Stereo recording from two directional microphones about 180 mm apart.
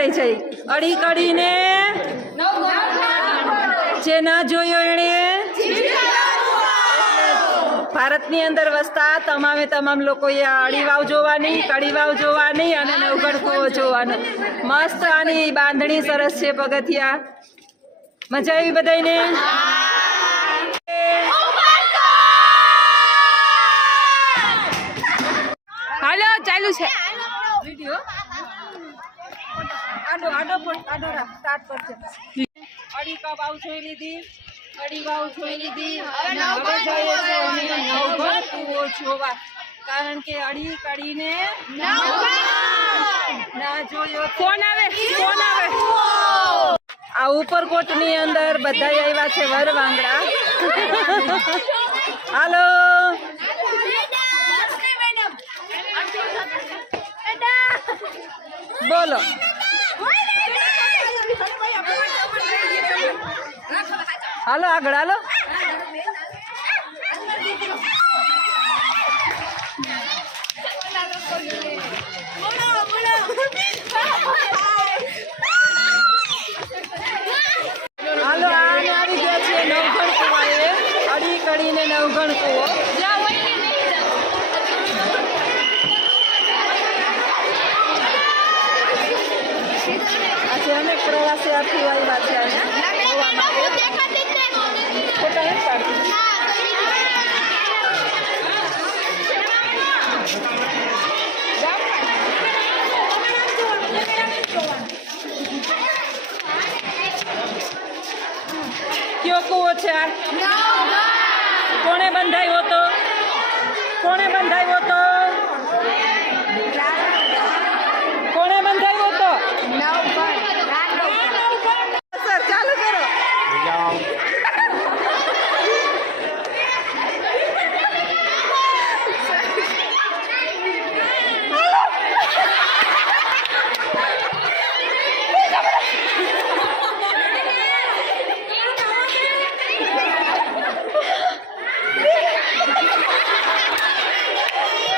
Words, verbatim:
અડી કડીને જે ન જોયો એણે ભારતની અંદર વસતા તમામે તમામ લોકોએ અડી વાવ જોવાની, કડી વાવ જોવાની અને નવગઢ કૂવો જોવાનો. મસ્ત આની બાંધણી સરસ છે પગથિયા. મજા આવી બધાને? હાલો ચાલુ છે વિડિયો. આડો આડો આડો સ્ટાર્ટ કરશે. અડી કા વાવ જોઈ લીધી, અડી વાવ જોઈ લીધી, હવે જોઈએ છે નવગઢ કૂવો જોવા. કારણ કે અડી કડીને ના જોયો. ફોન આવે ફોન આવે. આ ઉપરકોટની અંદર બધા આવ્યા છે વરવાંગડા. હાલો બોલો. હાલો આગળ હાલો. હાલો આને આવી ગયા છે નવગઢ કૂવા. એ અડી કડીને નવગઢ કૂવો. આજે અનેક પ્રવાસીયાર્થીઓ આવ્યા છે અહીંયા જોવા માટે. ફોટા એમ પાડતી. કયો કૂવો છે આ? કોણે બંધાયો હતો? કોણે બંધાયો હતો? કોણે બંધાયો હતો? સર ચાલુ કરો.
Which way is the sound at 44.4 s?
10° left (ahead or behind).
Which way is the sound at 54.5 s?
40° left (ahead or behind).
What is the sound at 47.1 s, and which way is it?
Speech, centre (ahead or behind).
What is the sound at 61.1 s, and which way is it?
Chatter, 30° left (ahead or behind).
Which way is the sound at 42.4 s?
20° right (ahead or behind).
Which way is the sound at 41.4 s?
5° right (ahead or behind).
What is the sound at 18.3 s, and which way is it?
A woman's voice, centre (ahead or behind).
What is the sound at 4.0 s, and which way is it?
A woman's voice, 5° right (ahead or behind).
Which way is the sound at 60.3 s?
55° left (ahead or behind).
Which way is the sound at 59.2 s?
25° left (ahead or behind).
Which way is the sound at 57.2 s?
Centre (ahead or behind).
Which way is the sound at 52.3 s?
5° right (ahead or behind).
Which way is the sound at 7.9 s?
5° right (ahead or behind).